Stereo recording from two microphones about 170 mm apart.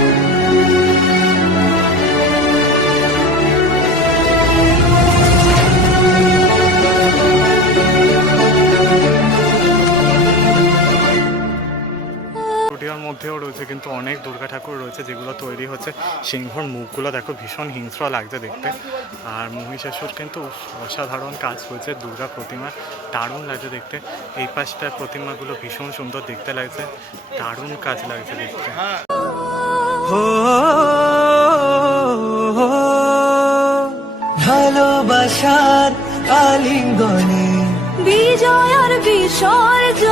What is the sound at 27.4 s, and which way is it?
Speech, 15° left (ahead or behind).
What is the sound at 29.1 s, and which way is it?
Music, centre (ahead or behind).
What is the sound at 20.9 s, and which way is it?
Speech, 20° left (ahead or behind).